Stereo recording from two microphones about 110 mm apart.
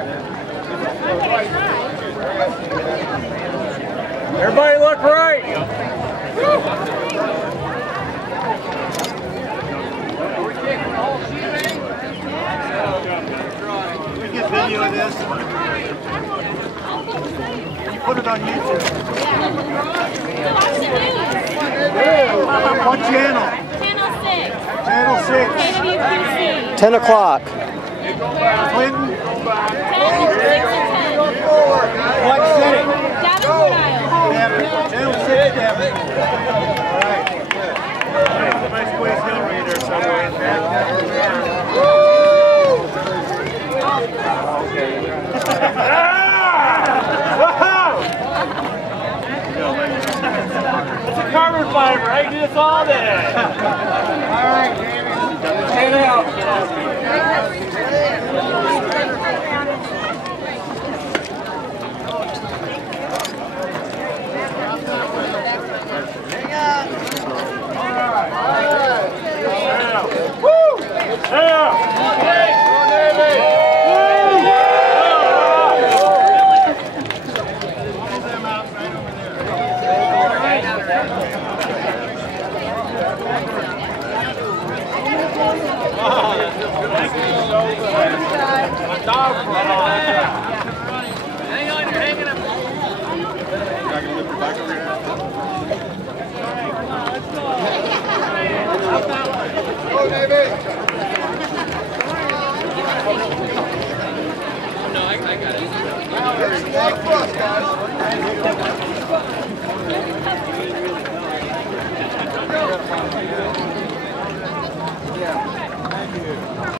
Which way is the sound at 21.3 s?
15° right (ahead or behind).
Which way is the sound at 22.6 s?
10° right (ahead or behind).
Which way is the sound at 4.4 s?
25° left (ahead or behind).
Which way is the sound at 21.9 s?
5° left (ahead or behind).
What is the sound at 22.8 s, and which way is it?
A man's voice, 5° left (ahead or behind).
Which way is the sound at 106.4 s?
30° right (ahead or behind).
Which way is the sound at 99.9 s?
30° right (ahead or behind).